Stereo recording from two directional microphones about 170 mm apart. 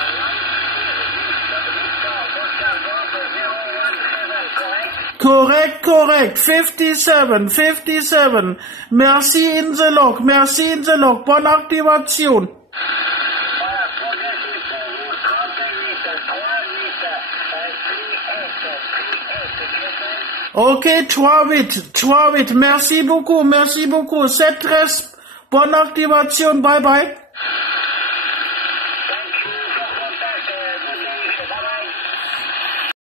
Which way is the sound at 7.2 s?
20° right (ahead or behind).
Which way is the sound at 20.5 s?
20° right (ahead or behind).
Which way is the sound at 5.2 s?
20° right (ahead or behind).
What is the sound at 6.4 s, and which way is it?
Speech, 15° right (ahead or behind).